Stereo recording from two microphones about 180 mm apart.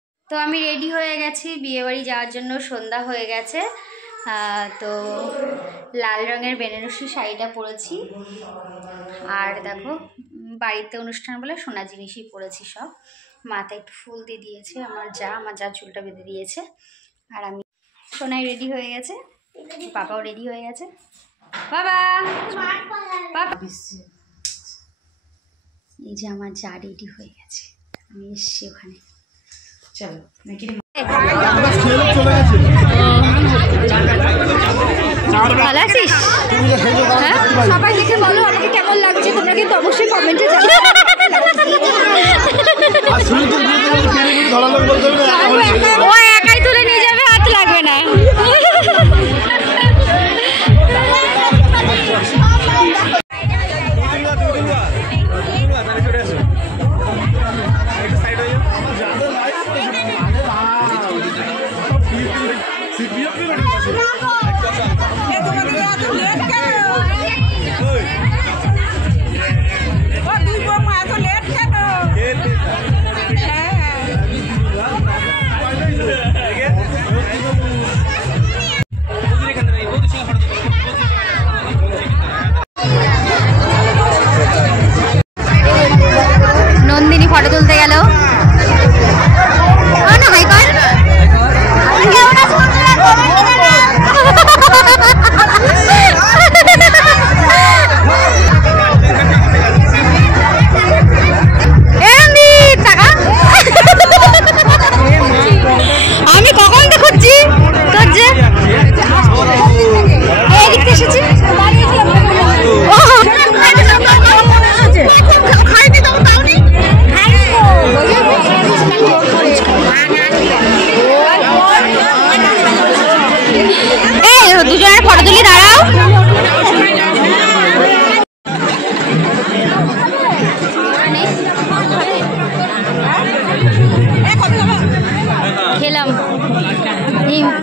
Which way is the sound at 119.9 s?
60° left (ahead or behind).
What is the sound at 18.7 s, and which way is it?
A woman's voice, 5° right (ahead or behind).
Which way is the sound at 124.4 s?
10° left (ahead or behind).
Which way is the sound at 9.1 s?
5° left (ahead or behind).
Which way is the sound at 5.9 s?
10° left (ahead or behind).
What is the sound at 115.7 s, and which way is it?
Music, 90° left.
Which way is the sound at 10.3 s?
Centre (ahead or behind).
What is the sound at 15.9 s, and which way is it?
A woman's voice, 5° left (ahead or behind).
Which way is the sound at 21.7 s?
5° right (ahead or behind).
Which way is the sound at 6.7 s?
15° right (ahead or behind).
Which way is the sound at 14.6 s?
20° left (ahead or behind).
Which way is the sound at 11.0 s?
10° left (ahead or behind).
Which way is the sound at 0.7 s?
5° left (ahead or behind).